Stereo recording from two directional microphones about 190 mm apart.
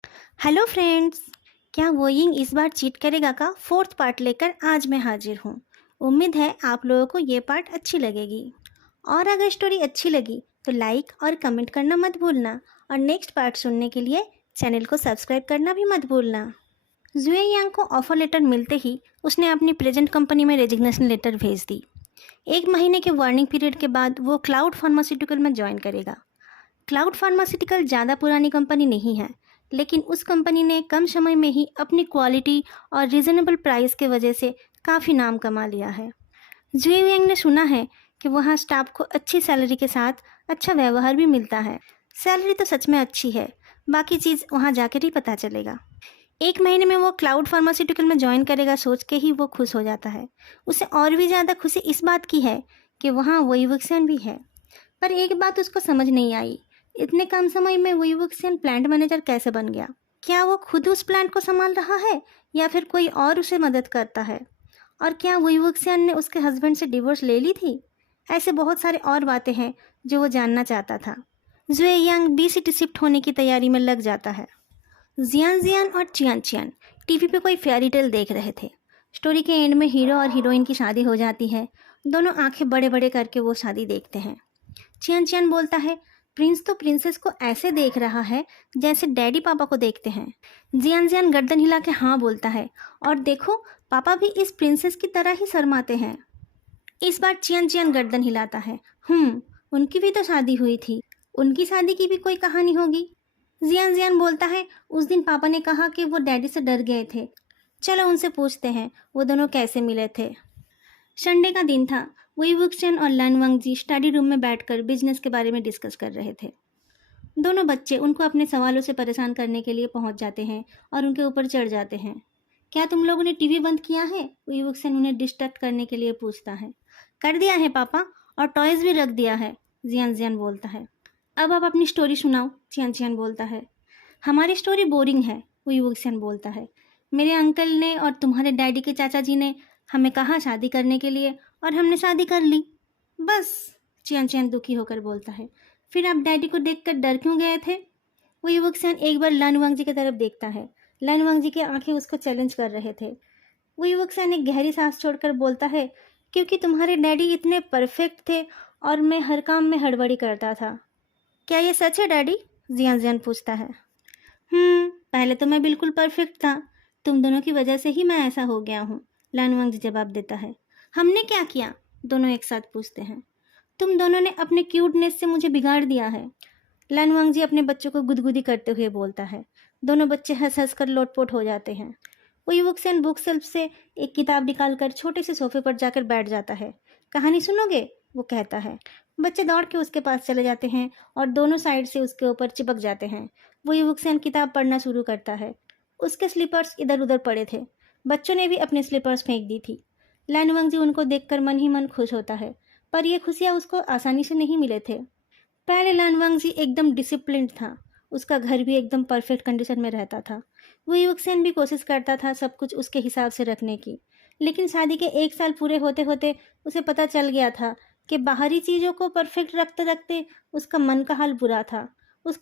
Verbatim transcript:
Hello friends, क्या going इस बार cheat करेगा का फोर्थ पार्ट लेकर आज मैं हाजिर हूँ। उम्मीद है आप लोगों को ये पार्ट अच्छी लगेगी और अगर स्टोरी अच्छी लगी तो लाइक और कमेंट करना मत भूलना और नेक्स्ट पार्ट सुनने के लिए चैनल को सब्सक्राइब करना भी मत भूलना। जुए यांग को ऑफर लेटर मिलते ही उसने अपनी प्रेजेंट कंपनी में रेजिग्नेशन लेटर भेज दी। एक महीने के वार्निंग पीरियड के बाद वो क्लाउड फार्मास्यूटिकल में ज्वाइन करेगा। क्लाउड फार्मास्यूटिकल ज़्यादा पुरानी कंपनी नहीं है, लेकिन उस कंपनी ने कम समय में ही अपनी क्वालिटी और रीज़नेबल प्राइस के वजह से काफ़ी नाम कमा लिया है। जुए यांग ने सुना है कि वहाँ स्टाफ को अच्छी सैलरी के साथ अच्छा व्यवहार भी मिलता है। सैलरी तो सच में अच्छी है, बाकी चीज़ वहाँ जाकर ही पता चलेगा। एक महीने में वो क्लाउड फार्मास्यूटिकल में ज्वाइन करेगा सोच के ही वो खुश हो जाता है। उसे और भी ज़्यादा खुशी इस बात की है कि वहाँ वोइवुक्सन भी है। पर एक बात उसको समझ नहीं आई, इतने कम समय में वोइवुक्सन प्लांट मैनेजर कैसे बन गया? क्या वो खुद उस प्लांट को संभाल रहा है या फिर कोई और उसे मदद करता है? और क्या वोइवुक्सन ने उसके हस्बैंड से डिवोर्स ले ली थी? ऐसे बहुत सारे और बातें हैं जो वो जानना चाहता था। जुए यांग बी सिटी शिफ्ट होने की तैयारी में लग जाता है। जियान जियान और चियान चियान टीवी पे कोई फेयरी टेल देख रहे थे। स्टोरी के एंड में हीरो और हीरोइन की शादी हो जाती है। दोनों आंखें बड़े बड़े करके वो शादी देखते हैं। चियान चियान बोलता है, प्रिंस तो प्रिंसेस को ऐसे देख रहा है जैसे डैडी पापा को देखते हैं। जियान जियान गर्दन हिला के हाँ बोलता है, और देखो पापा भी इस प्रिंसेस की तरह ही शर्माते हैं। इस बार चियान चियान गर्दन हिलाता है, हम्म उनकी भी तो शादी हुई थी, उनकी शादी की भी कोई कहानी होगी। जियान जियान बोलता है, उस दिन पापा ने कहा कि वो डैडी से डर गए थे, चलो उनसे पूछते हैं वो दोनों कैसे मिले थे। संडे का दिन था। वोइवुक्सन और लन वांगजी स्टडी रूम में बैठकर बिजनेस के बारे में डिस्कस कर रहे थे। दोनों बच्चे उनको अपने सवालों से परेशान करने के लिए पहुंच जाते हैं और उनके ऊपर चढ़ जाते हैं। क्या तुम लोगों ने टीवी बंद किया है? वोइवुक्सन उन्हें डिस्ट्रैक्ट करने के लिए पूछता है। कर दिया है पापा, और टॉयज़ भी रख दिया है, जियान जियान बोलता है। अब आप अपनी स्टोरी सुनाओ, चियान चियान बोलता है। हमारी स्टोरी बोरिंग है, वोइवुक्सन बोलता है। मेरे अंकल ने और तुम्हारे डैडी के चाचा जी ने हमें कहा शादी करने के लिए और हमने शादी कर ली, बस, चियान चियान दुखी होकर बोलता है। फिर आप डैडी को देखकर डर क्यों गए थे? वोइवुक्सन एक बार लन वांगजी की तरफ देखता है। लन वांगजी की आंखें उसको चैलेंज कर रहे थे। वोइवुक्सन एक गहरी सांस छोड़कर बोलता है, क्योंकि तुम्हारे डैडी इतने परफेक्ट थे और मैं हर काम में हड़बड़ी करता था। क्या ये सच है डैडी? जियान जियान पूछता है। हम्म पहले तो मैं बिल्कुल परफेक्ट था, तुम दोनों की वजह से ही मैं ऐसा हो गया हूँ, लन वांगजी जवाब देता है। हमने क्या किया? दोनों एक साथ पूछते हैं। तुम दोनों ने अपने क्यूटनेस से मुझे बिगाड़ दिया है, लन वांगजी अपने बच्चों को गुदगुदी करते हुए बोलता है। दोनों बच्चे हंस हंस कर लोटपोट हो जाते हैं। वोइवुक्सन बुक शेल्फ से एक किताब निकालकर छोटे से सोफे पर जाकर बैठ जाता है। कहानी सुनोगे? वो कहता है। बच्चे दौड़ के उसके पास चले जाते हैं और दोनों साइड से उसके ऊपर चिपक जाते हैं। वोइवुक्सन किताब पढ़ना शुरू करता है। उसके स्लीपर्स इधर उधर पड़े थे। बच्चों ने भी अपने स्लीपर्स फेंक दी थी। लन वांगजी उनको देखकर मन ही मन खुश होता है, पर ये खुशियाँ उसको आसानी से नहीं मिले थे। पहले लन वांगजी एकदम डिसिप्लिन्ड था, उसका घर भी एकदम परफेक्ट कंडीशन में रहता था। वोइवुक्सन भी कोशिश करता था सब कुछ उसके हिसाब से रखने की, लेकिन शादी के एक साल पूरे होते होते उसे पता चल गया था कि बाहरी चीज़ों को परफेक्ट रखते रखते उसका मन का हाल बुरा था।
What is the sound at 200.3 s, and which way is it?
Speech, 40° left (ahead or behind).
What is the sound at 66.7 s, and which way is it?
Speech, 50° left (ahead or behind).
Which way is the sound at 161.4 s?
50° left (ahead or behind).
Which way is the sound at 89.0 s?
60° left (ahead or behind).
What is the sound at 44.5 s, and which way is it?
A woman's voice, 60° left (ahead or behind).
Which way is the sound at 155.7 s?
40° left (ahead or behind).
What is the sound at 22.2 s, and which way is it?
Speech, 60° left (ahead or behind).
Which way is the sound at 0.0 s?
55° left (ahead or behind).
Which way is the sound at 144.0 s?
50° left (ahead or behind).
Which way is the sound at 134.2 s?
50° left (ahead or behind).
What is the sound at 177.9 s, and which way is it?
Speech, 40° left (ahead or behind).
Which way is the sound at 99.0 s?
40° left (ahead or behind).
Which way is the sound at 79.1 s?
45° left (ahead or behind).